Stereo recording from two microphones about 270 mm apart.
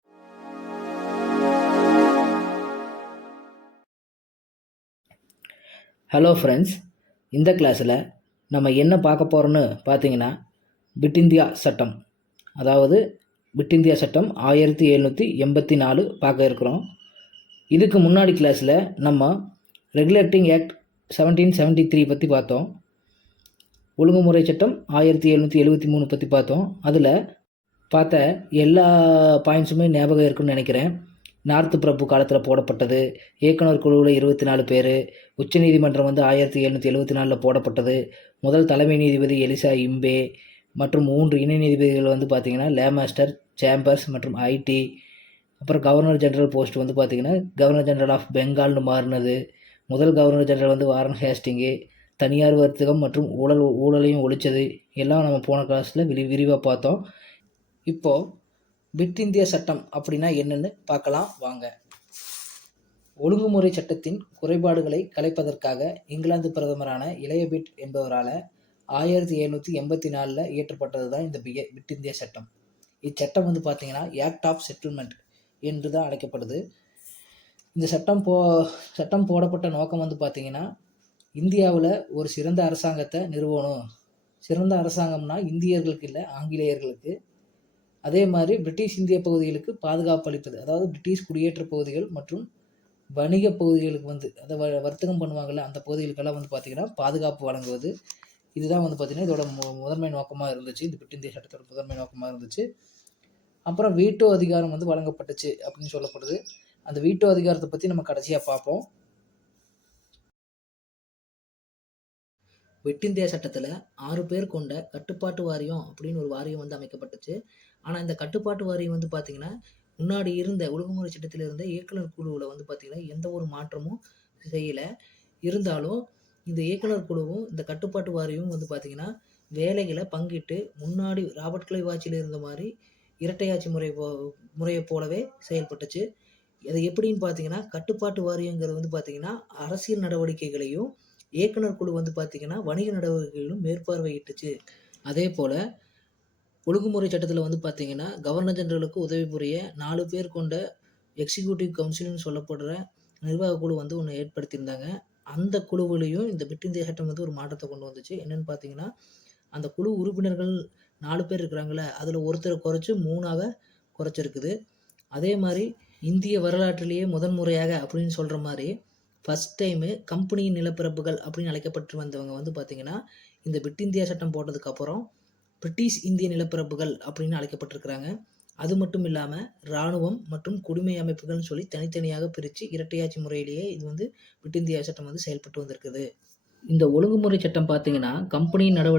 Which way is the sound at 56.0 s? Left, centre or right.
Left.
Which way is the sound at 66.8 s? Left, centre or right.
Left.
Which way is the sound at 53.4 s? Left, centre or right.
Left.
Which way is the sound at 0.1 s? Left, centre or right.
Centre.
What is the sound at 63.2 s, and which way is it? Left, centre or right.
Speech, centre.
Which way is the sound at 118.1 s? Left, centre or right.
Centre.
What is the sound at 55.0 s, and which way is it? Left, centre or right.
Speech, left.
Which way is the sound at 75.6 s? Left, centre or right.
Left.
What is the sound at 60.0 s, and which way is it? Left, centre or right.
Speech, left.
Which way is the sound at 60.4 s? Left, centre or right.
Left.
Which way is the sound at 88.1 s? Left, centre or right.
Left.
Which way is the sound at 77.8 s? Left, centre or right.
Centre.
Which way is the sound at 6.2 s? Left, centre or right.
Left.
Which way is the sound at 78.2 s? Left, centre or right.
Left.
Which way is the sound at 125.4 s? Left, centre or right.
Centre.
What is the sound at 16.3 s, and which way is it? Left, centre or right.
Speech, left.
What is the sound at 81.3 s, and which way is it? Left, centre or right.
A man's voice, centre.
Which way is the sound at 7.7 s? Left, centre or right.
Left.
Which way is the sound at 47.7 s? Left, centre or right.
Left.